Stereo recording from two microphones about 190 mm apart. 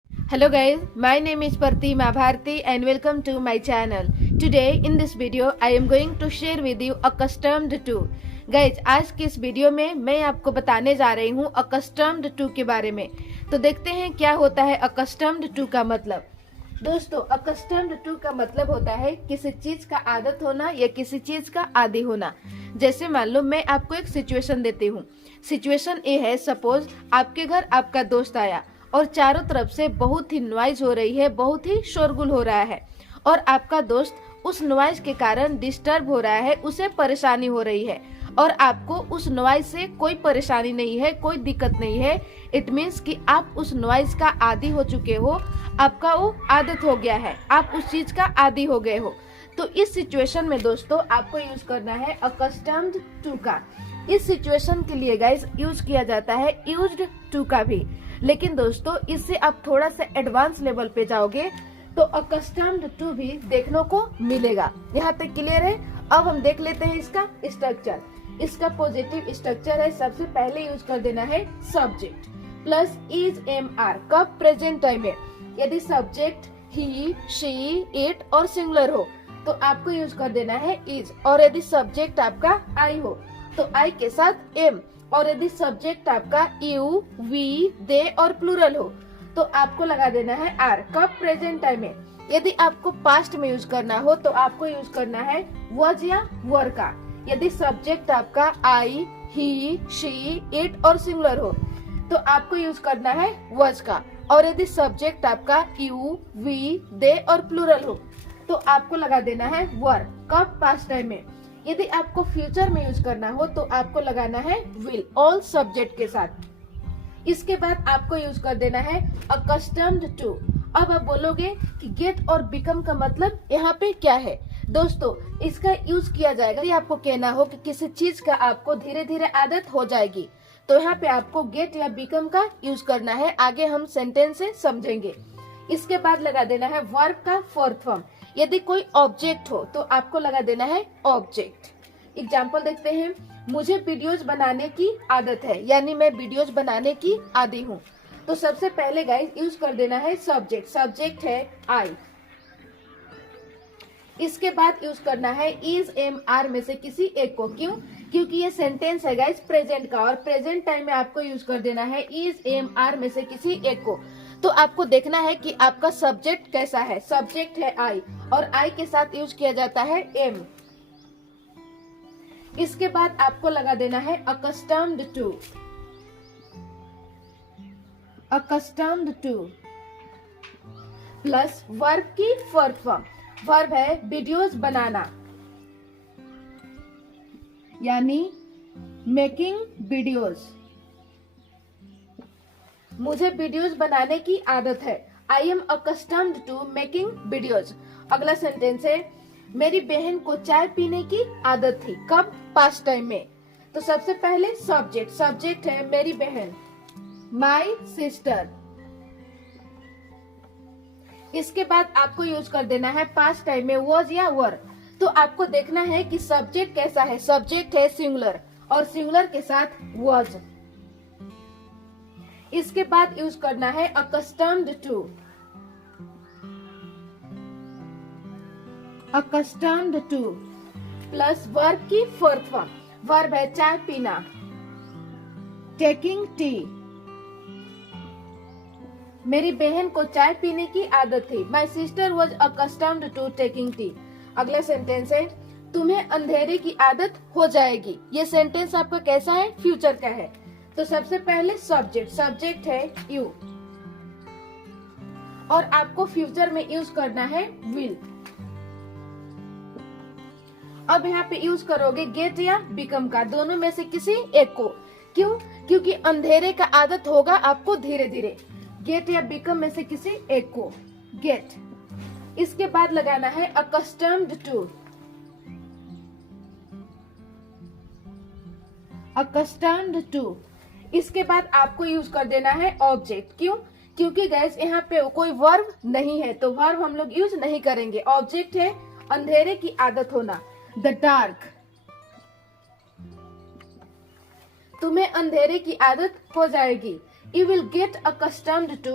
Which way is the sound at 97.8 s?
20° right (ahead or behind).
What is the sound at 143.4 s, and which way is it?
Speech, 20° right (ahead or behind).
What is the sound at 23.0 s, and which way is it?
A woman's voice, centre (ahead or behind).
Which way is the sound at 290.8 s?
40° left (ahead or behind).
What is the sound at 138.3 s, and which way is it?
Speech, 25° right (ahead or behind).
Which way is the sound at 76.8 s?
25° right (ahead or behind).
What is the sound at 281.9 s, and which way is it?
A woman's voice, 20° right (ahead or behind).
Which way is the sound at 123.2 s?
25° right (ahead or behind).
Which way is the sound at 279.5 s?
10° right (ahead or behind).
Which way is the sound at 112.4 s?
20° right (ahead or behind).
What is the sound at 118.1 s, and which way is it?
A child's voice, 20° right (ahead or behind).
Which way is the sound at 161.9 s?
20° right (ahead or behind).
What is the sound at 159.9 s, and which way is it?
A woman's voice, 45° left (ahead or behind).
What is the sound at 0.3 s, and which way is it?
A woman's voice, centre (ahead or behind).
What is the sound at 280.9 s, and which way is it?
A woman's voice, 40° left (ahead or behind).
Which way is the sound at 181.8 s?
15° right (ahead or behind).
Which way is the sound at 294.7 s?
15° right (ahead or behind).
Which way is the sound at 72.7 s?
20° right (ahead or behind).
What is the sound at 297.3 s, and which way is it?
A woman's voice, 20° right (ahead or behind).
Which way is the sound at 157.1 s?
20° right (ahead or behind).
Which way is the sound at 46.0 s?
Centre (ahead or behind).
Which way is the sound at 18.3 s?
35° left (ahead or behind).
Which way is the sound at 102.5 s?
20° right (ahead or behind).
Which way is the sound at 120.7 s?
20° right (ahead or behind).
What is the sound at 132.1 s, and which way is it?
A child's voice, 20° right (ahead or behind).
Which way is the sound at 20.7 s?
Centre (ahead or behind).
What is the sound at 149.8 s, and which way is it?
Speech, 20° right (ahead or behind).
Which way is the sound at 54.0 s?
15° right (ahead or behind).